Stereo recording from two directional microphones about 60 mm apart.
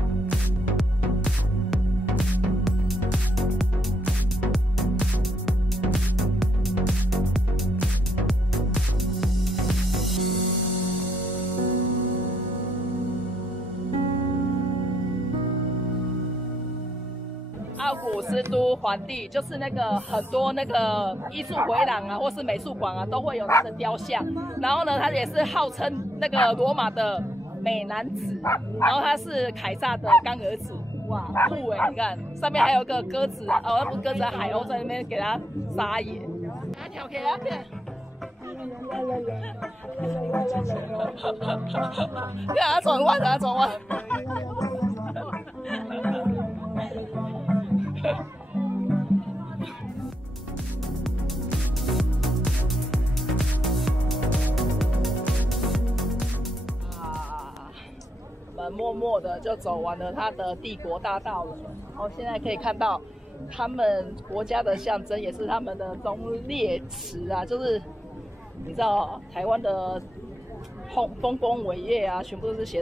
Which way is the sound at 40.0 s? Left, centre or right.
Centre.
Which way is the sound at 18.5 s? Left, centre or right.
Centre.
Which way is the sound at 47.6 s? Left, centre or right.
Centre.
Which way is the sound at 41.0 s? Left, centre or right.
Centre.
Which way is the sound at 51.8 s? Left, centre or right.
Centre.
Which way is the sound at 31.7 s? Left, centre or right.
Centre.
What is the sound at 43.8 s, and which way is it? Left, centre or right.
Music, left.